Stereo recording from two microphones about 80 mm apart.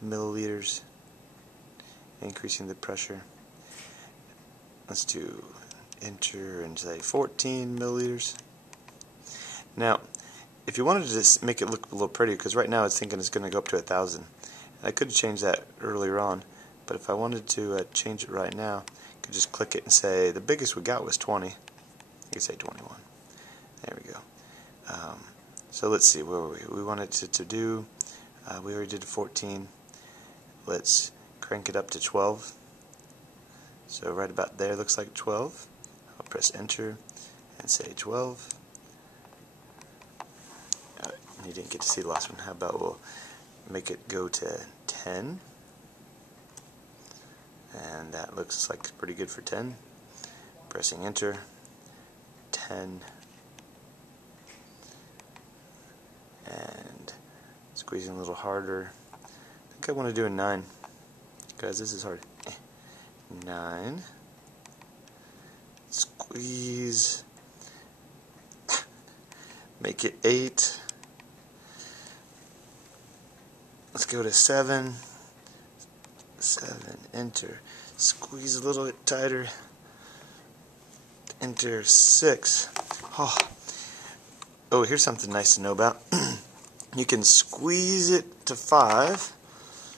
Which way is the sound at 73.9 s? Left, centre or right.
Right.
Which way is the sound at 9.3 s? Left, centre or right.
Right.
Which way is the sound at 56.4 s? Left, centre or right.
Right.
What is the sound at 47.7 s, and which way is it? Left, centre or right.
Speech, right.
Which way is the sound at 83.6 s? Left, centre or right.
Right.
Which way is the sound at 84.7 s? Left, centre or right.
Right.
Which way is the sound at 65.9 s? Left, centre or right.
Right.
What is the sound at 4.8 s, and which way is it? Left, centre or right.
Speech, right.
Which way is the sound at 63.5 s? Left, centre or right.
Right.